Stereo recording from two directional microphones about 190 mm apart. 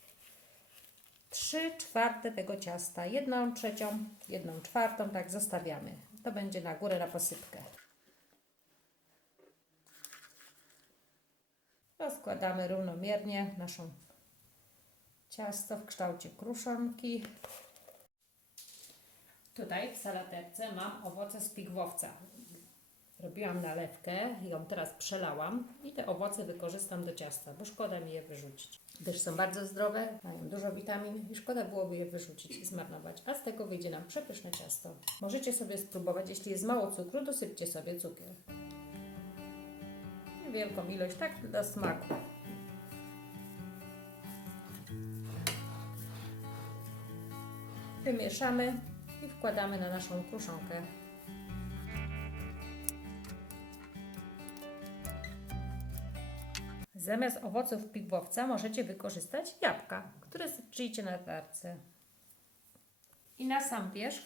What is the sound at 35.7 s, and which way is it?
A woman's voice, 15° left (ahead or behind).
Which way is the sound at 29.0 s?
20° left (ahead or behind).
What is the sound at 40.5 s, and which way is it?
A woman's voice, 15° left (ahead or behind).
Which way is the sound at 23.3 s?
35° left (ahead or behind).